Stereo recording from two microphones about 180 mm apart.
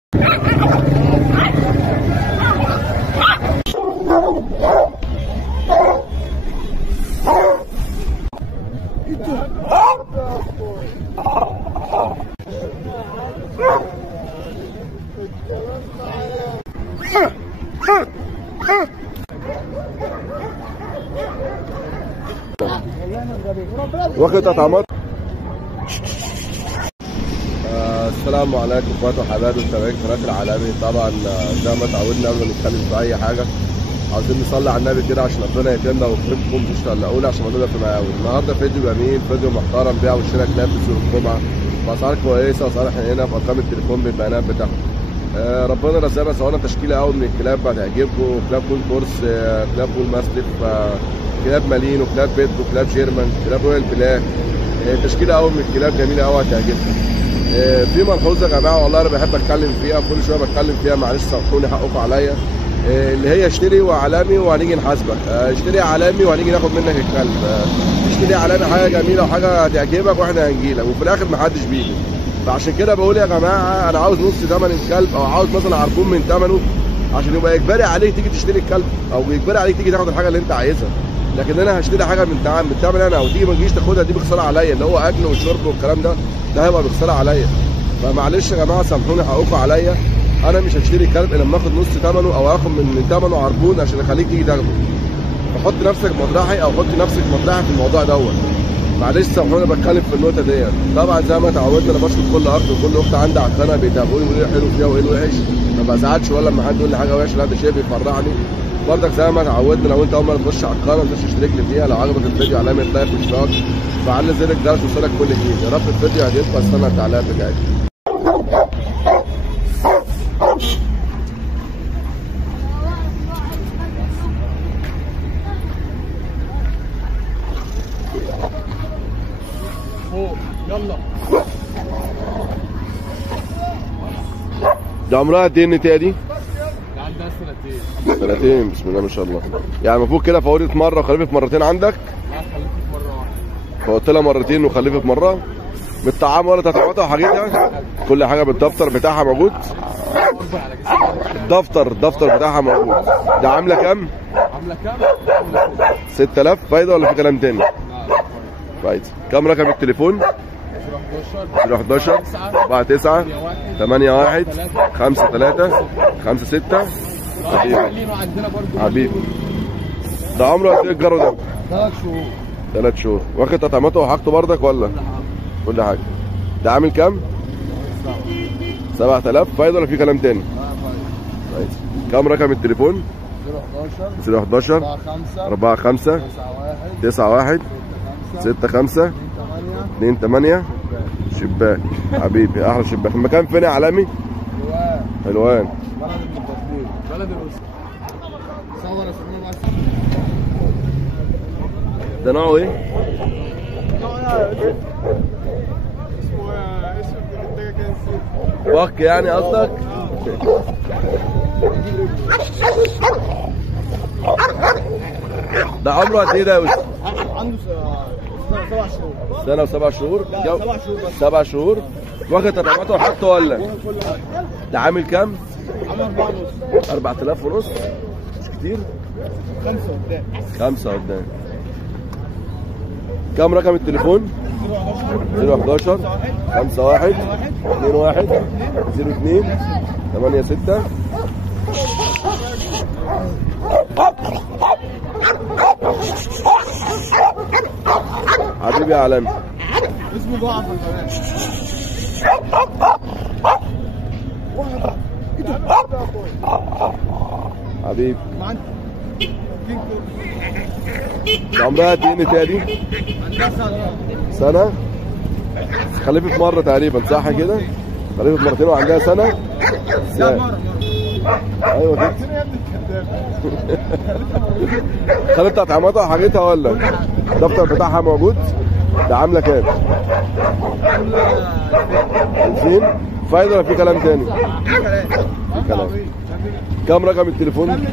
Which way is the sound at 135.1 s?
10° right (ahead or behind).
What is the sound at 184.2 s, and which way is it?
Speech, 15° right (ahead or behind).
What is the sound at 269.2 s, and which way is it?
Speech, 90° right.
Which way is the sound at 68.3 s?
Centre (ahead or behind).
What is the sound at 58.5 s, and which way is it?
Speech, centre (ahead or behind).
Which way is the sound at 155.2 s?
55° right (ahead or behind).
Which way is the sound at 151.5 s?
15° right (ahead or behind).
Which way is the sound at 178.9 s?
10° right (ahead or behind).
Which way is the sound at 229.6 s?
55° right (ahead or behind).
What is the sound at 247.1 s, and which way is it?
Dog, 50° right (ahead or behind).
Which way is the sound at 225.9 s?
40° right (ahead or behind).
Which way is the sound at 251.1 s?
10° right (ahead or behind).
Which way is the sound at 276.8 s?
75° right (ahead or behind).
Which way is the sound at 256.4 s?
15° right (ahead or behind).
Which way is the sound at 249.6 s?
30° right (ahead or behind).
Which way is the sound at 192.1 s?
10° right (ahead or behind).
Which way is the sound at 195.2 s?
10° right (ahead or behind).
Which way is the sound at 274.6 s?
90° right.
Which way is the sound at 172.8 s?
10° right (ahead or behind).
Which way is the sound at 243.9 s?
10° right (ahead or behind).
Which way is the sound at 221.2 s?
5° right (ahead or behind).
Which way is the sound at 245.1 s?
30° right (ahead or behind).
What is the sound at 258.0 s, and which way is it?
Vehicle, 10° right (ahead or behind).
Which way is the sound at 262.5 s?
90° right.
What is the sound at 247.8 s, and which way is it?
Bow-wow, 25° right (ahead or behind).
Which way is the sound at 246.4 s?
35° right (ahead or behind).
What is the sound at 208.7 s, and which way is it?
Speech, 10° right (ahead or behind).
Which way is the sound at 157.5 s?
45° right (ahead or behind).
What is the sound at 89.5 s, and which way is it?
Speech, centre (ahead or behind).